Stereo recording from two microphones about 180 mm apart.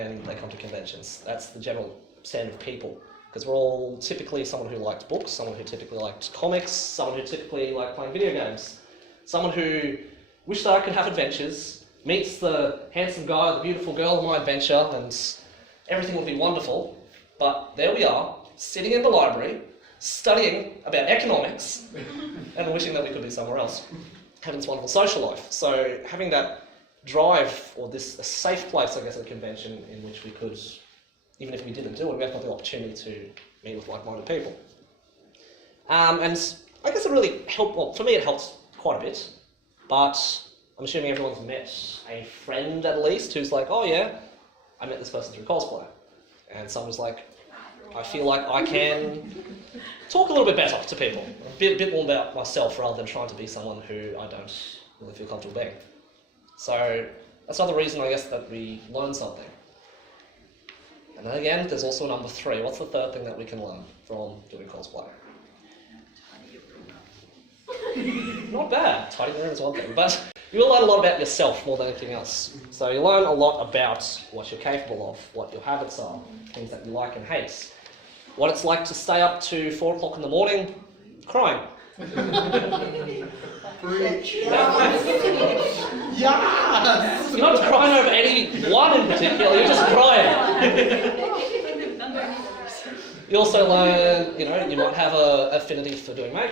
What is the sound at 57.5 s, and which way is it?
Speech, 40° right (ahead or behind).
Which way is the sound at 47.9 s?
40° right (ahead or behind).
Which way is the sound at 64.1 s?
45° right (ahead or behind).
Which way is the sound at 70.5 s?
45° right (ahead or behind).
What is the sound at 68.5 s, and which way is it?
Speech, 50° right (ahead or behind).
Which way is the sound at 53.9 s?
45° right (ahead or behind).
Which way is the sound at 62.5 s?
45° right (ahead or behind).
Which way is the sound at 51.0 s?
45° right (ahead or behind).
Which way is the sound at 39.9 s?
35° right (ahead or behind).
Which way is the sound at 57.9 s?
45° right (ahead or behind).